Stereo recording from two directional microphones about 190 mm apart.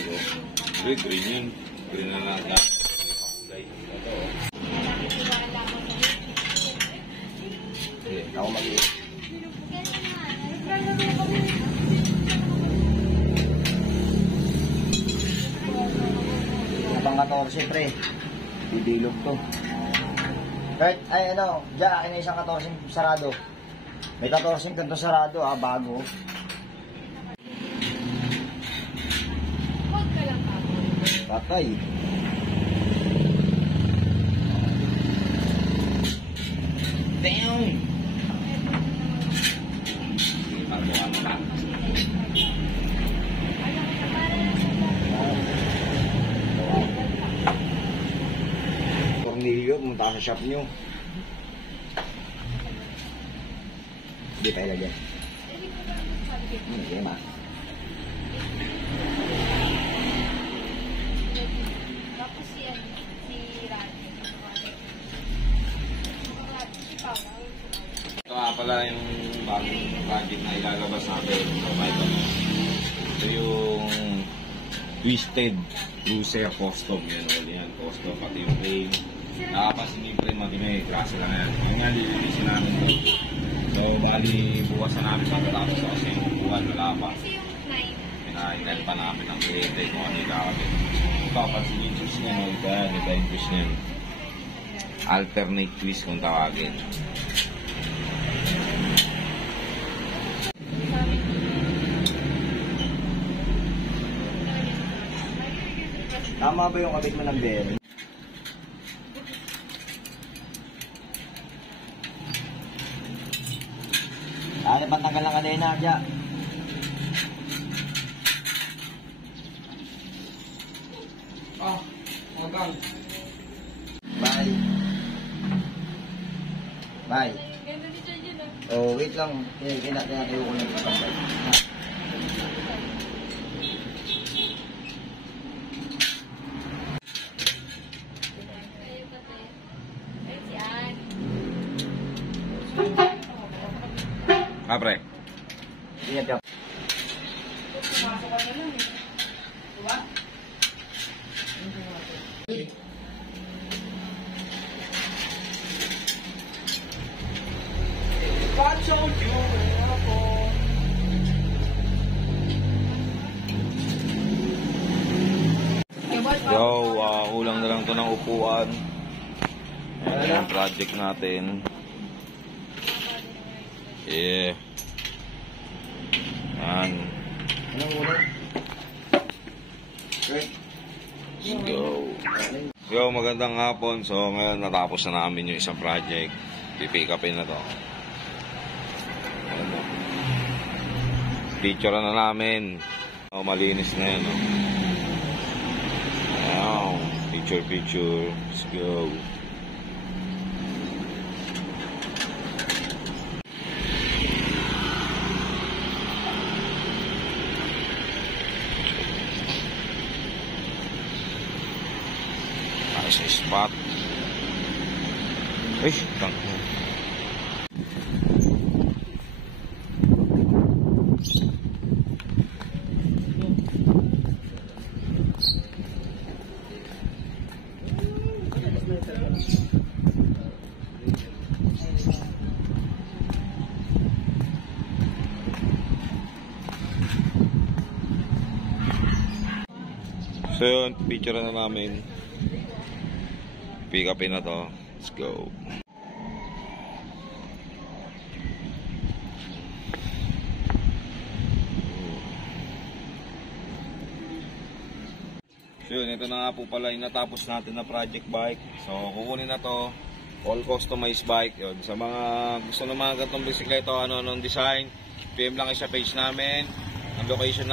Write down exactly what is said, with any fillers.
Uy, green yun. Green na lang na. Ito. Eh, ako mag-iit. Abang katorse, pre. Didilog to. Kahit, ay ano, dyan akin na isang katorseng sarado. May katorseng ganito sarado, ah, bago. Patay. Damn! Magawa mo na. Tornilyo, pumunta sa shop nyo. Hindi tayo lagyan. Hindi, ma. Tapos si Rani. Si Paula. Ito nga pala yung bagong project na ilalabas natin. Ito yung twisted cruiser custom. Yan, yan, custom. Pati yung frame. Nakapasin yung frame, may klase lang yan. Yung nga, lilinisin namin ito. So, bali, bukas na namin pagkatapos kasi yung buwan, wala pa. Pinahinggan pa namin ang creative kung ano yung kakabit. Papansin yung twist niya, no? Ito, ito yung twist niya. Alternate twist kung tawagin. Tama ba yung kabit mo ng bearing? Ay, pantanggal ng kadena, Adya. Ah, hanggang. Bye. Bye. Oh, wait lang. Eh, kinatayo ko lang. Ah, pre. Ingat ka. Pumasok ka na lang eh. Diba? What's on you? Ako. Yo, uh, kulang na lang to ng upuan. Ayan ang project natin. Yeah. Yan. Anong ulo? Okay. Let's go. Yo, magandang hapon. So, ngayon natapos na namin yung isang project. Pipick upin na to. Picture na namin. Oh, malinis na yan. Oh. Picture, picture. Let's go. Sa spot. Eh, tangko. So yun, picture na namin. Pick upin na to. Let's go. So yun, ito na nga po pala yung natapos natin na project bike. So kukunin na to. All customized bike. Yun. Sa mga gusto naman ganitong bisikleta, ano-anong design, P M lang sa page namin. Ang location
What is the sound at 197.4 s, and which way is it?
Speech, 10° left (ahead or behind).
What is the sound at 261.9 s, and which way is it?
Speech, centre (ahead or behind).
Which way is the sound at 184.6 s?
Centre (ahead or behind).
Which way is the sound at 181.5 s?
5° left (ahead or behind).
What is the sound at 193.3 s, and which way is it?
Speech, 15° left (ahead or behind).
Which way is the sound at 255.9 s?
5° left (ahead or behind).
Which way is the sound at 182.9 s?
10° left (ahead or behind).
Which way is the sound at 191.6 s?
Centre (ahead or behind).